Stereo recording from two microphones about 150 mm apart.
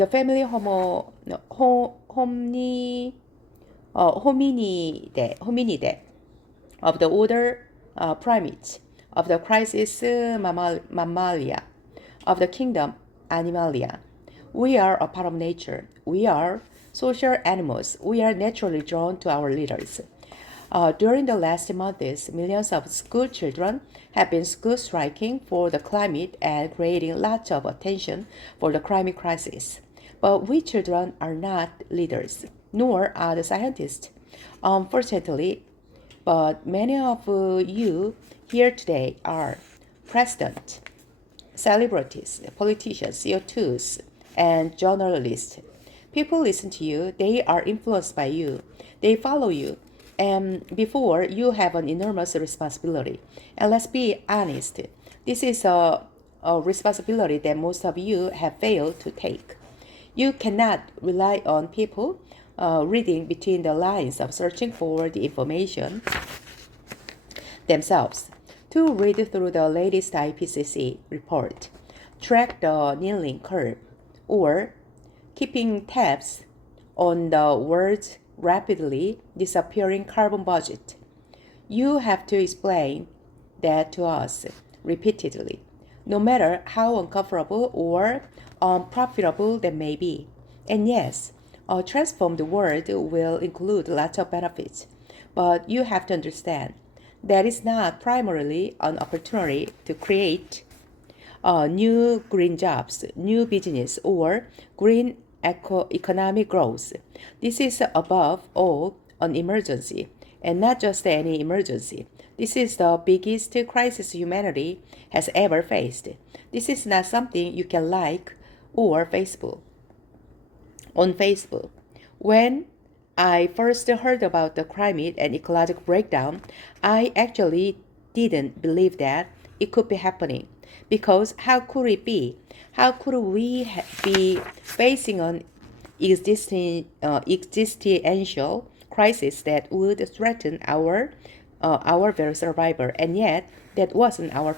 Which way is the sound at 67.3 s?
40° left (ahead or behind).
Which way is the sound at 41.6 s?
45° left (ahead or behind).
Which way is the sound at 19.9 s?
40° left (ahead or behind).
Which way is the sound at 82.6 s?
40° left (ahead or behind).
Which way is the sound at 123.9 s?
45° left (ahead or behind).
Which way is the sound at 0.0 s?
40° left (ahead or behind).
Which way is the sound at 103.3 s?
40° left (ahead or behind).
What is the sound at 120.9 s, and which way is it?
Speech, 45° left (ahead or behind).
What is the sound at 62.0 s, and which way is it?
Speech, 40° left (ahead or behind).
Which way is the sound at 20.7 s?
40° left (ahead or behind).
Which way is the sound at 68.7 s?
40° left (ahead or behind).